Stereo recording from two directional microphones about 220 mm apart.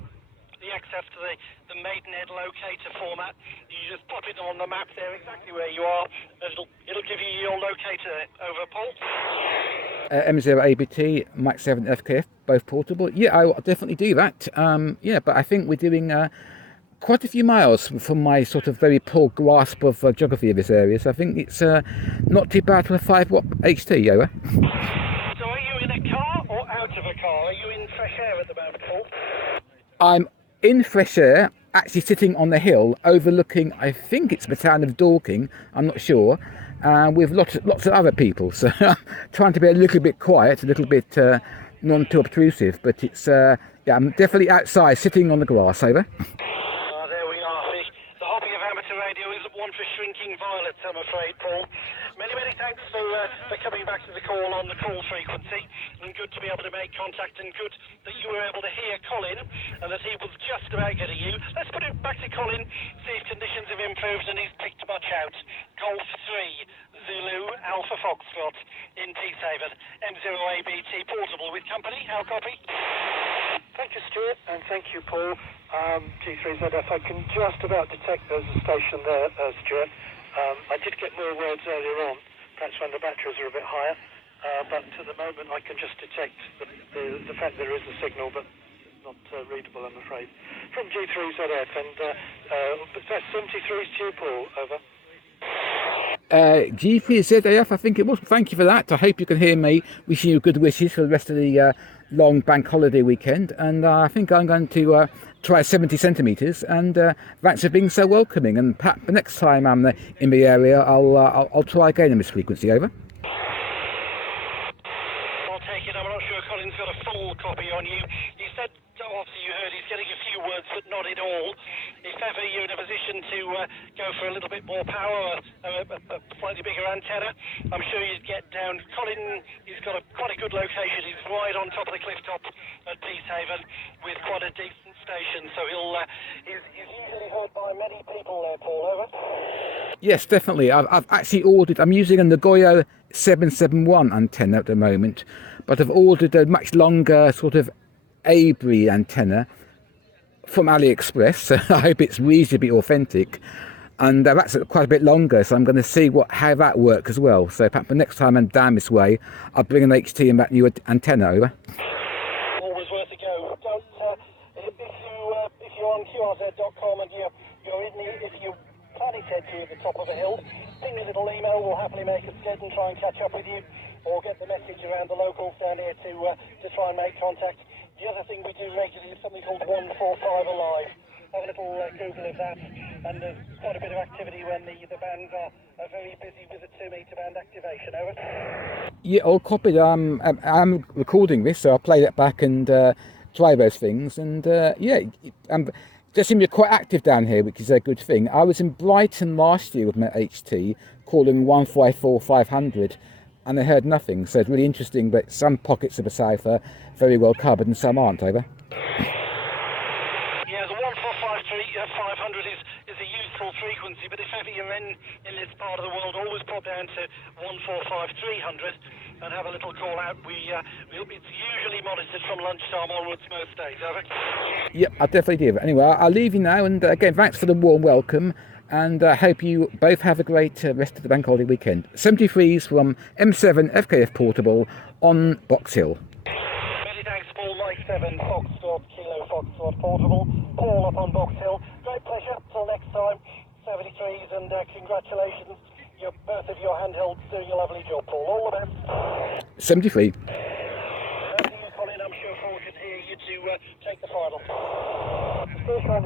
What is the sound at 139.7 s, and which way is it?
Speech, 30° left (ahead or behind).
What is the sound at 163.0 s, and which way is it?
Radio, 30° left (ahead or behind).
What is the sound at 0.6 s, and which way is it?
Speech, 5° left (ahead or behind).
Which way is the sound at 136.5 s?
20° left (ahead or behind).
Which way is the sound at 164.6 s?
15° right (ahead or behind).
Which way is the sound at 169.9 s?
25° left (ahead or behind).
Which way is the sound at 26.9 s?
30° left (ahead or behind).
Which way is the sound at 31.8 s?
45° left (ahead or behind).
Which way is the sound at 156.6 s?
45° left (ahead or behind).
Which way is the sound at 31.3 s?
80° left.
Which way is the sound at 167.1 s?
15° left (ahead or behind).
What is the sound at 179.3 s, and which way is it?
Speech, 20° left (ahead or behind).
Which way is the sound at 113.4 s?
5° left (ahead or behind).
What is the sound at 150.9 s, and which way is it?
Speech, 45° left (ahead or behind).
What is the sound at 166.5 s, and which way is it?
Speech, 15° left (ahead or behind).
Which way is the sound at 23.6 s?
45° left (ahead or behind).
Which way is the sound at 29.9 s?
30° left (ahead or behind).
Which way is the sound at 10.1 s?
35° left (ahead or behind).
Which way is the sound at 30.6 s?
45° left (ahead or behind).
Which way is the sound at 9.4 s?
45° left (ahead or behind).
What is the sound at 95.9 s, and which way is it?
Speech, 35° left (ahead or behind).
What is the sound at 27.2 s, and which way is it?
Radio, 45° left (ahead or behind).